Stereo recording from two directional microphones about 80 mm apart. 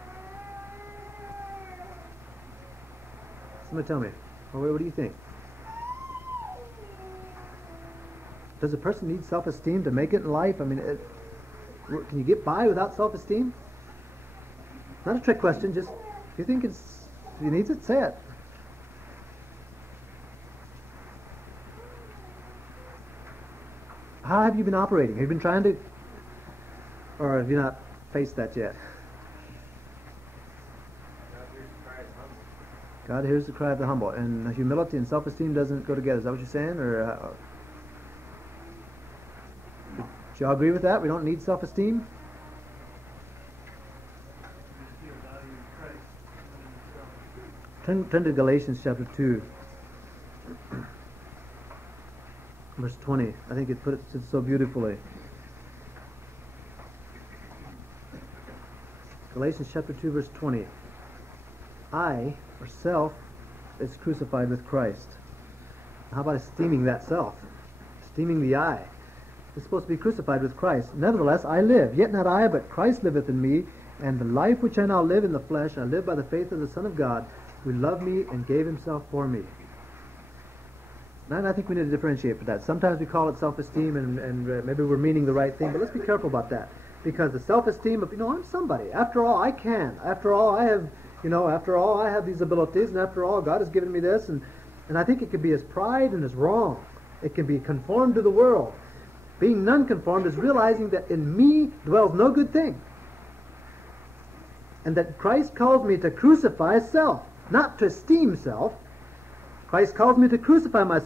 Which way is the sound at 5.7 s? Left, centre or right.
Right.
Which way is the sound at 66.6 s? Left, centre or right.
Right.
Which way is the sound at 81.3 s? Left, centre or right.
Right.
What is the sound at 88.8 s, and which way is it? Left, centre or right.
Speech, right.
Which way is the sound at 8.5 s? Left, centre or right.
Right.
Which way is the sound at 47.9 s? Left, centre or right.
Right.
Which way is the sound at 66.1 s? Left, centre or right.
Right.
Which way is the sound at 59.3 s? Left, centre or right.
Right.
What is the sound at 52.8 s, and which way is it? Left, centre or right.
Speech, right.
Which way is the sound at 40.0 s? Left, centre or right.
Right.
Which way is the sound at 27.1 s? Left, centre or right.
Right.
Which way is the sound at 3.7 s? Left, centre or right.
Right.